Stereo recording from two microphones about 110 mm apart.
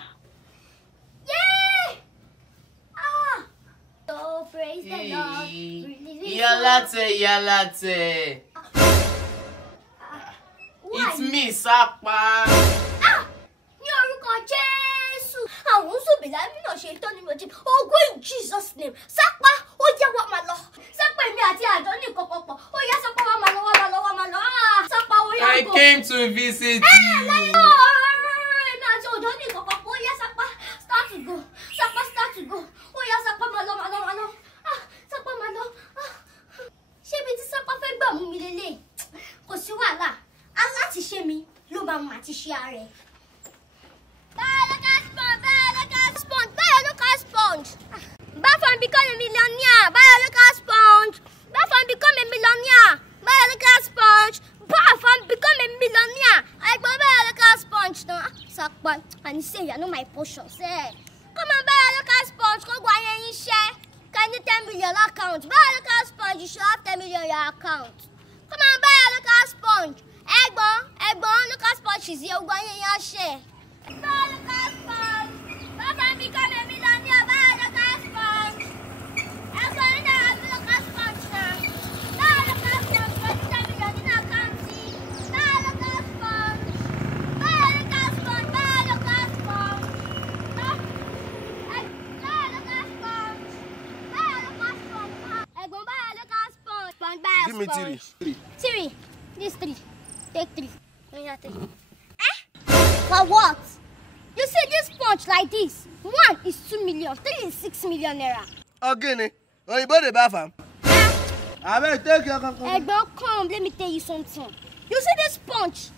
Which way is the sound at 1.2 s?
Centre (ahead or behind).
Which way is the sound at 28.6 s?
5° left (ahead or behind).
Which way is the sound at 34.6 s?
Centre (ahead or behind).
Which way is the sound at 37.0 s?
5° left (ahead or behind).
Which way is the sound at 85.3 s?
10° right (ahead or behind).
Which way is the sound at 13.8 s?
10° left (ahead or behind).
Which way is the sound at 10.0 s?
5° right (ahead or behind).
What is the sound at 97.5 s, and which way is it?
Speech, centre (ahead or behind).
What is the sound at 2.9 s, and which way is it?
Crow, 5° left (ahead or behind).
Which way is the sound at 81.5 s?
40° left (ahead or behind).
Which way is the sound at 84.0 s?
10° right (ahead or behind).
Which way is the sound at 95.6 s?
10° right (ahead or behind).